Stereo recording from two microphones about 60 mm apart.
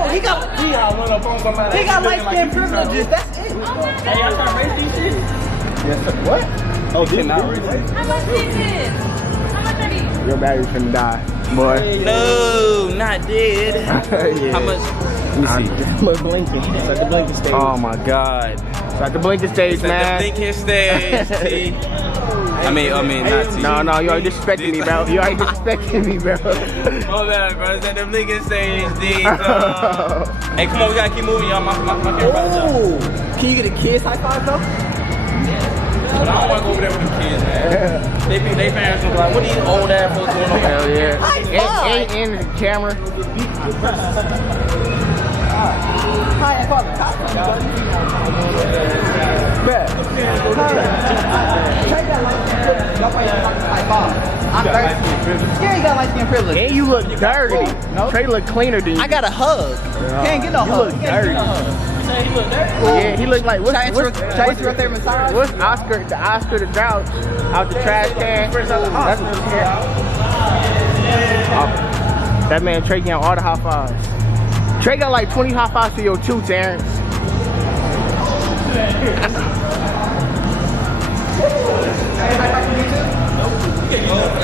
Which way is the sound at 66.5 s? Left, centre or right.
Right.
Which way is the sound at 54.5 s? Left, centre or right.
Right.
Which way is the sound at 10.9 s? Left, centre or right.
Left.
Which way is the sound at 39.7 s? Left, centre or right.
Right.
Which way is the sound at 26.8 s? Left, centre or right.
Left.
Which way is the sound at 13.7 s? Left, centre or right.
Left.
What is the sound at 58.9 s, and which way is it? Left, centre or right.
Speech, centre.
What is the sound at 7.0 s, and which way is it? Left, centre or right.
Speech, left.